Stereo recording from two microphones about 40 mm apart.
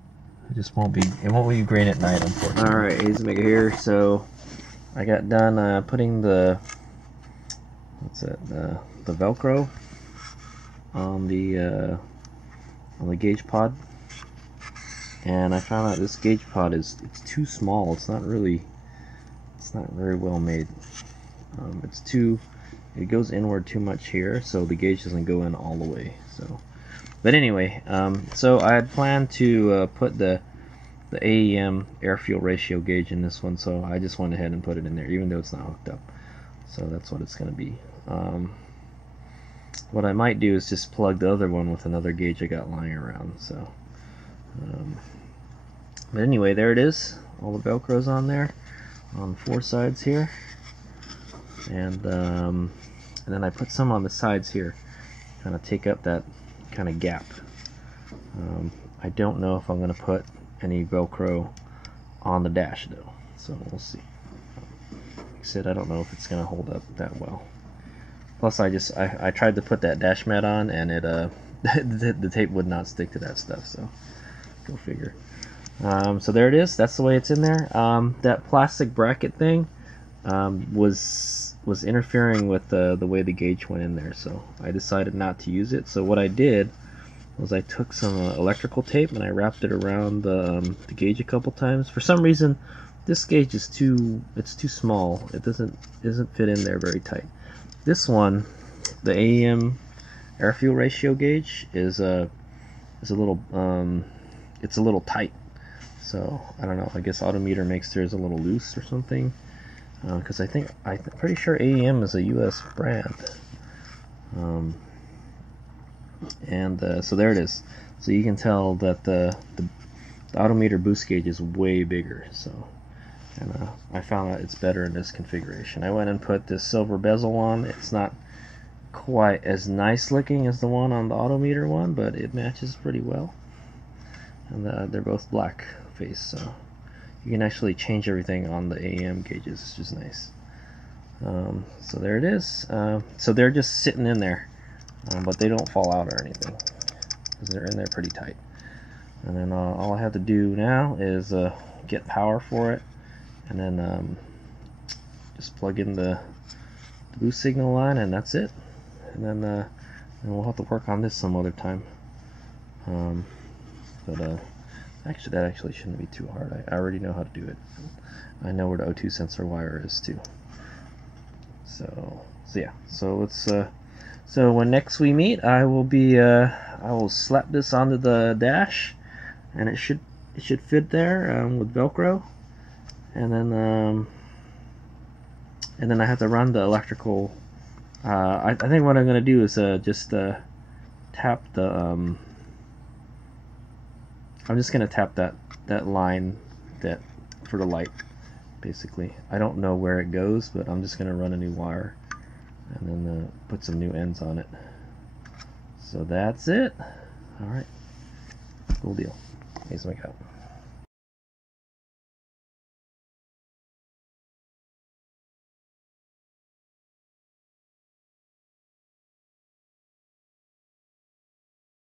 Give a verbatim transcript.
It just won't be, it won't be green at night, unfortunately. Alright, here's the maker here. So I got done uh, putting the, what's that, the, the Velcro on the, uh, on the gauge pod. And I found out this gauge pod is, it's too small. It's not really, it's not very well made. Um, it's too, it goes inward too much here, so the gauge doesn't go in all the way. So, but anyway, um, so I had planned to uh, put the the A E M air fuel ratio gauge in this one, so I just went ahead and put it in there, even though it's not hooked up. So that's what it's going to be. Um, what I might do is just plug the other one with another gauge I got lying around. So, um, but anyway, there it is. All the Velcro's on there, on four sides here. And um, and then I put some on the sides here, kind of take up that kind of gap. Um, I don't know if I'm going to put any Velcro on the dash though, so we'll see. Like I said, I don't know if it's going to hold up that well. Plus, I just I, I tried to put that dash mat on, and it uh the, the tape would not stick to that stuff. So go figure. Um, so there it is. That's the way it's in there. Um, that plastic bracket thing um, was. was interfering with the, the way the gauge went in there, so I decided not to use it. So what I did was I took some uh, electrical tape and I wrapped it around the, um, the gauge a couple times. For some reason this gauge is too it's too small. It doesn't doesn't fit in there very tight. This one, the A E M air fuel ratio gauge, is a is a little um, it's a little tight. So I don't know, I guess Autometer makes theirs a little loose or something. Because uh, I think I'm pretty sure A E M is a U S brand, um, and uh, so there it is. So you can tell that the, the, the Autometer boost gauge is way bigger. So, and uh, I found out it's better in this configuration. I went and put this silver bezel on. It's not quite as nice looking as the one on the Autometer one, but it matches pretty well. And uh, they're both black face, so. You can actually change everything on the A E M gauges, which is nice. Um, so there it is. Uh, so they're just sitting in there, um, but they don't fall out or anything, because they're in there pretty tight. And then uh, all I have to do now is uh, get power for it, and then um, just plug in the, the boost signal line, and that's it. And then uh, and we'll have to work on this some other time. Um, but uh, Actually, that actually shouldn't be too hard. I, I already know how to do it. I know where the O two sensor wire is too. So, so yeah. So let's. Uh, so when next we meet, I will be. Uh, I will slap this onto the dash, and it should it should fit there um, with Velcro, and then um, and then I have to run the electrical. Uh, I, I think what I'm gonna do is uh, just uh, tap the. Um, I'm just gonna tap that that line that for the light, basically. I don't know where it goes, but I'm just gonna run a new wire and then uh, put some new ends on it. So that's it. All right, cool deal. Here's my cup.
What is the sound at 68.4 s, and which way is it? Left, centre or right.
Speech, centre.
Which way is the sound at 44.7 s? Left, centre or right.
Centre.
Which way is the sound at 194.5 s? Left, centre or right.
Centre.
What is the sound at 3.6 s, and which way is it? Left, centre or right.
Speech, centre.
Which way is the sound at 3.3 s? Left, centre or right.
Centre.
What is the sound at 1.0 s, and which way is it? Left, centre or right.
Speech, right.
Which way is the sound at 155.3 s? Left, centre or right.
Centre.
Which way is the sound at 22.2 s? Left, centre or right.
Centre.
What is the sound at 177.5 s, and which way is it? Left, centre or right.
Speech, centre.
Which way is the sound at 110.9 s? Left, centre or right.
Centre.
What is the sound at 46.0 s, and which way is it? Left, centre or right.
Speech, centre.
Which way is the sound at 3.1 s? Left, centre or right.
Centre.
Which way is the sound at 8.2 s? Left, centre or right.
Centre.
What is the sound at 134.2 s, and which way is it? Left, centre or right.
Speech, centre.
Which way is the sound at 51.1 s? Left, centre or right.
Centre.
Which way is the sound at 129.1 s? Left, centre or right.
Centre.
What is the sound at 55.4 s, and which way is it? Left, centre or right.
Speech, centre.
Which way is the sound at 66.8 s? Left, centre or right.
Left.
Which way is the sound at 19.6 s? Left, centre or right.
Left.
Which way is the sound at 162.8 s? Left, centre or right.
Centre.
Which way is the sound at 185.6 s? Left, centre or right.
Centre.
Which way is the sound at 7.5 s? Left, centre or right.
Centre.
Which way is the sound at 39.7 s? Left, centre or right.
Centre.